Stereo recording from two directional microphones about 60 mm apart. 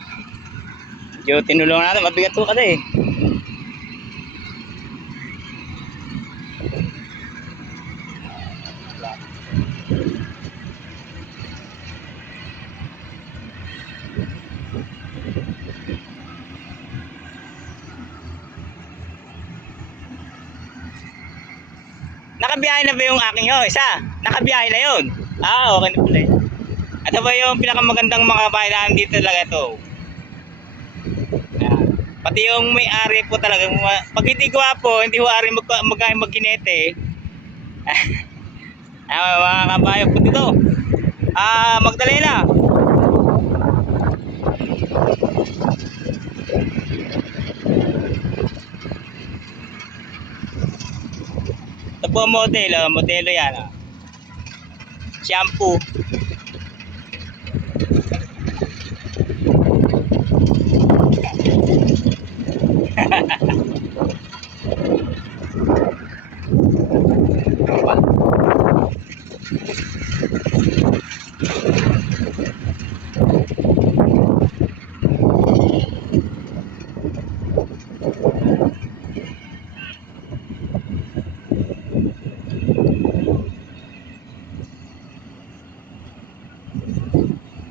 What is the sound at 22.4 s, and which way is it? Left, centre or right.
A man's voice, left.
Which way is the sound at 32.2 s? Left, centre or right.
Centre.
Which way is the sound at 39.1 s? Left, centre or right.
Centre.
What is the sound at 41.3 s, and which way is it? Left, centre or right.
Speech, centre.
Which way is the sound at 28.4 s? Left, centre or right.
Centre.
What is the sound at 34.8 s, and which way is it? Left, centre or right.
Speech, centre.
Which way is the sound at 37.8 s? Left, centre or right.
Left.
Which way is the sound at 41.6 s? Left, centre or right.
Left.